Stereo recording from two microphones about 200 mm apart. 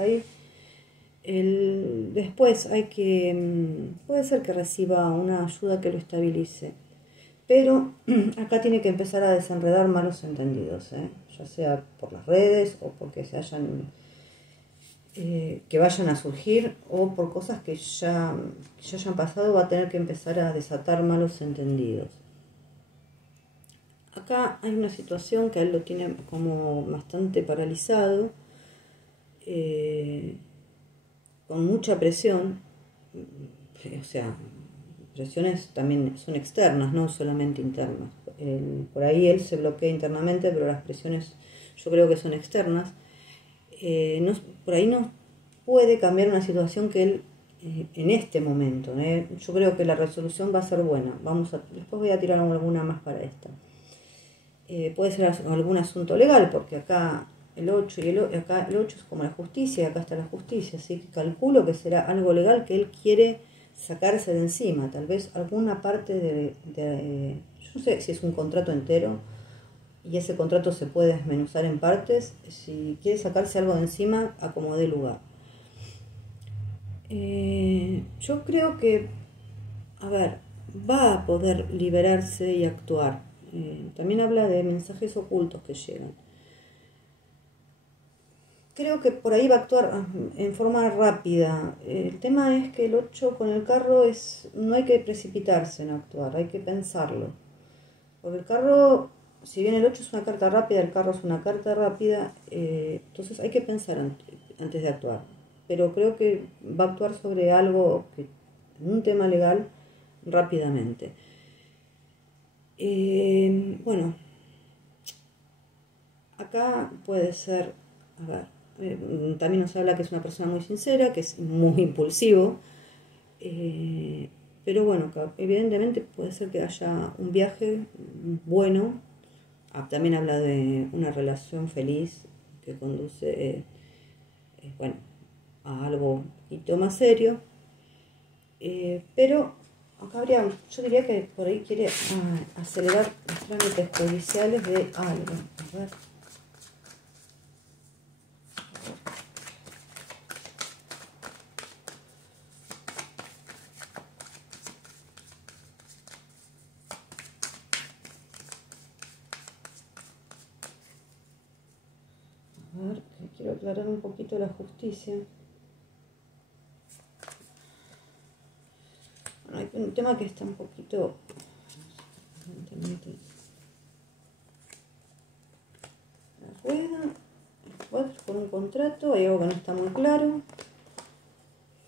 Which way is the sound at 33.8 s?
30° left (ahead or behind).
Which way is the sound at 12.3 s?
20° left (ahead or behind).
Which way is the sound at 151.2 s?
15° left (ahead or behind).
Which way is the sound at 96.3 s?
25° left (ahead or behind).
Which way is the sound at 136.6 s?
30° left (ahead or behind).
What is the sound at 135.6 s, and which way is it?
Speech, 30° left (ahead or behind).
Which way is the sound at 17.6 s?
25° left (ahead or behind).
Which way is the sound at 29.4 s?
30° left (ahead or behind).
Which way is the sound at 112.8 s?
30° left (ahead or behind).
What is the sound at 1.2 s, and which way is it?
A woman's voice, 25° left (ahead or behind).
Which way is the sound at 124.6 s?
30° left (ahead or behind).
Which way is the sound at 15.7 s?
25° left (ahead or behind).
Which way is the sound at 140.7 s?
25° left (ahead or behind).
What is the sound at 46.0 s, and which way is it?
Speech, 25° left (ahead or behind).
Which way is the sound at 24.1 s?
30° left (ahead or behind).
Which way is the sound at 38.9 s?
25° left (ahead or behind).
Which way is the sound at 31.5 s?
30° left (ahead or behind).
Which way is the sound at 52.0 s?
25° left (ahead or behind).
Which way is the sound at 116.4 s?
25° left (ahead or behind).